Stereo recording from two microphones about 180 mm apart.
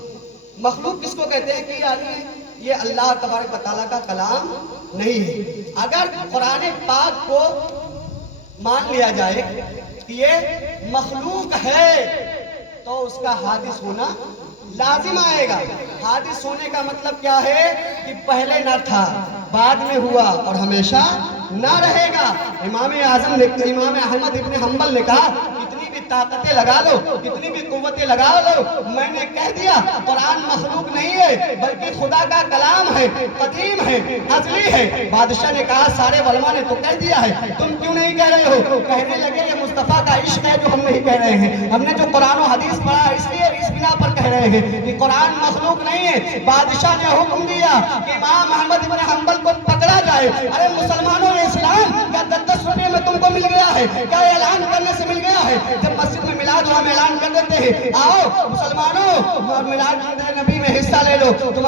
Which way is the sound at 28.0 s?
40° left (ahead or behind).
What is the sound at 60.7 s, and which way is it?
Speech, 40° left (ahead or behind).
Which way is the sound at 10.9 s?
40° left (ahead or behind).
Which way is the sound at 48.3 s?
40° left (ahead or behind).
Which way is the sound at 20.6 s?
40° left (ahead or behind).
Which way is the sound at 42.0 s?
40° left (ahead or behind).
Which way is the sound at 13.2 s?
40° left (ahead or behind).